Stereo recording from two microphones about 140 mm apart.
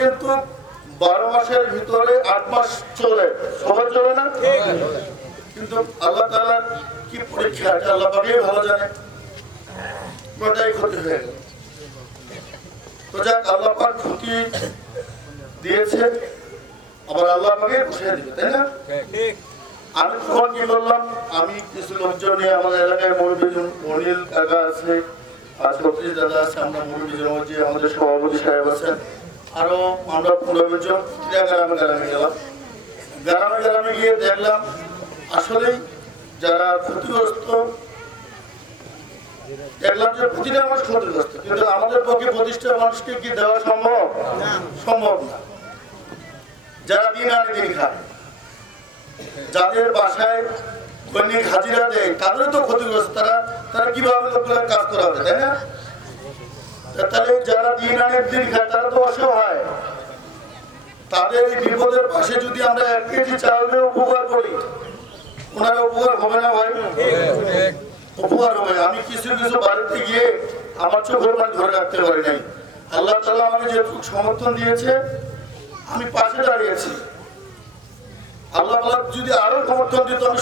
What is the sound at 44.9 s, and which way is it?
A man's voice, centre (ahead or behind).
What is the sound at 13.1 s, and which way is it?
A man's voice, centre (ahead or behind).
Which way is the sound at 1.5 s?
30° left (ahead or behind).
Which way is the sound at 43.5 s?
30° left (ahead or behind).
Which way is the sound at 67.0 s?
25° left (ahead or behind).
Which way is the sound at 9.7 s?
20° right (ahead or behind).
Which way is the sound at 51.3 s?
Centre (ahead or behind).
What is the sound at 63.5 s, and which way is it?
Speech, 30° left (ahead or behind).